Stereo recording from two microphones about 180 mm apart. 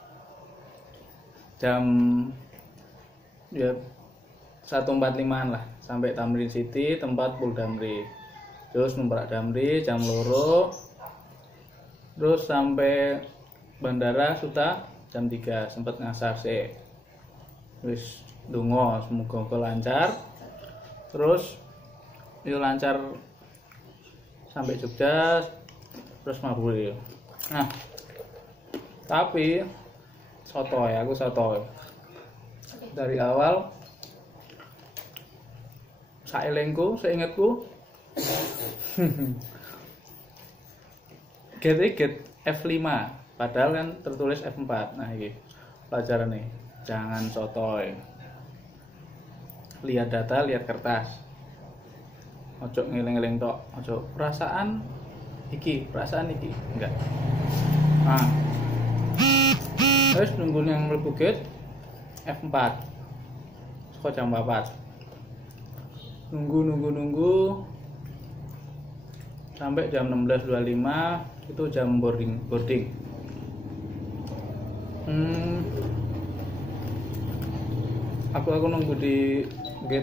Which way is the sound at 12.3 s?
10° left (ahead or behind).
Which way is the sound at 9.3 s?
10° left (ahead or behind).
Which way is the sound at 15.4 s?
10° left (ahead or behind).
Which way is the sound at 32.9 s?
10° left (ahead or behind).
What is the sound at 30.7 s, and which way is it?
Speech, 10° left (ahead or behind).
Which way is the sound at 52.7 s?
5° left (ahead or behind).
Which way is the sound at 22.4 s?
5° left (ahead or behind).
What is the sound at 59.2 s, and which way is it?
Vehicle, 20° left (ahead or behind).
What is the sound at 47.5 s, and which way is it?
Speech, 5° left (ahead or behind).